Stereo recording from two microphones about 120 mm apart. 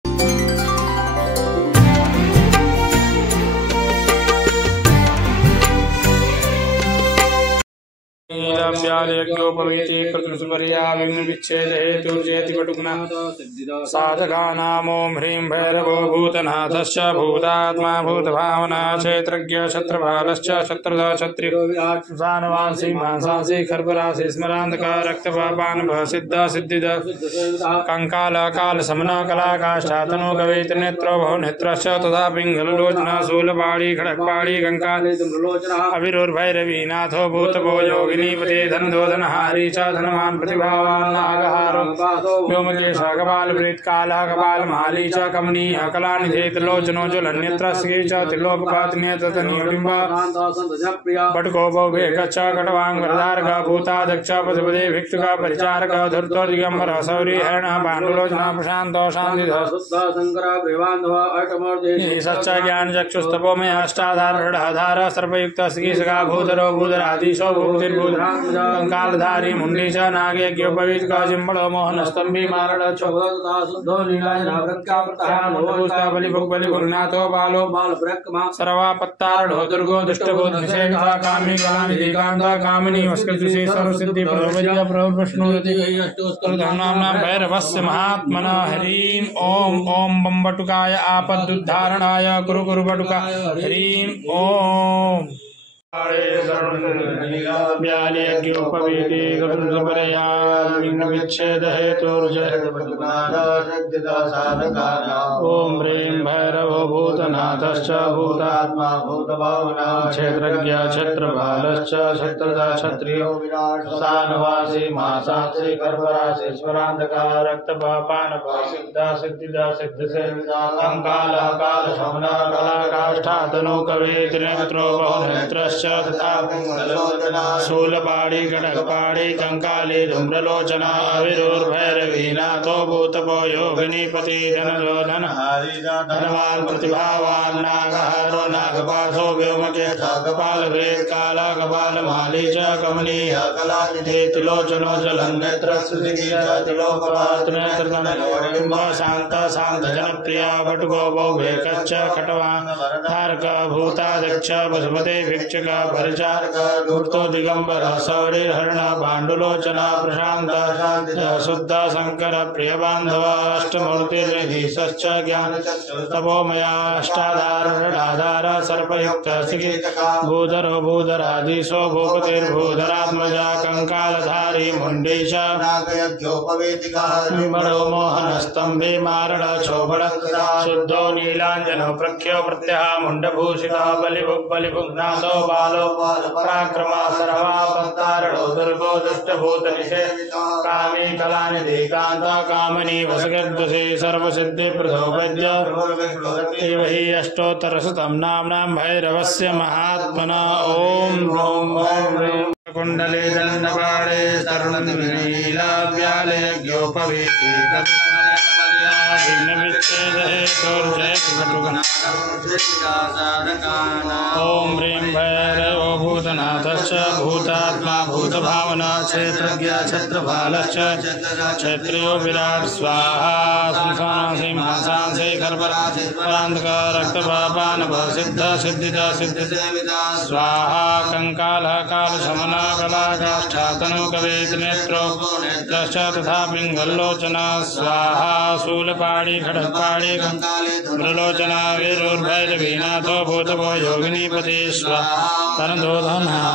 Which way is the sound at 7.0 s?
Centre (ahead or behind).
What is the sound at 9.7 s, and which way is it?
A man's voice, 30° left (ahead or behind).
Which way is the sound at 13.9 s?
25° left (ahead or behind).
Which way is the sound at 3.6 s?
Centre (ahead or behind).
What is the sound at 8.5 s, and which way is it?
Mantra, 10° left (ahead or behind).